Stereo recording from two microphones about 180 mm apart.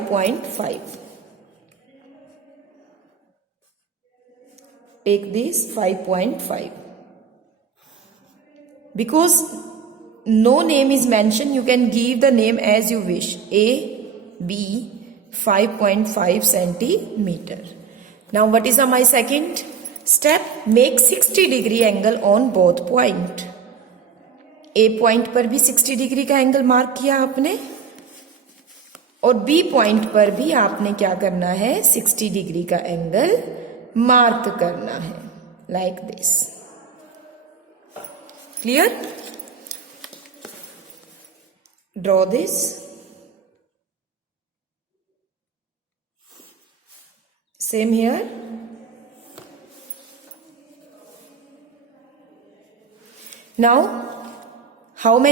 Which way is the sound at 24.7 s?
45° right (ahead or behind).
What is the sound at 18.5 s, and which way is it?
A woman's voice, 45° right (ahead or behind).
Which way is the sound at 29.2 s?
45° right (ahead or behind).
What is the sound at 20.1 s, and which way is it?
A woman's voice, 55° right (ahead or behind).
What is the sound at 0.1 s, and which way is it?
A woman's voice, 40° right (ahead or behind).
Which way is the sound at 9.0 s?
40° right (ahead or behind).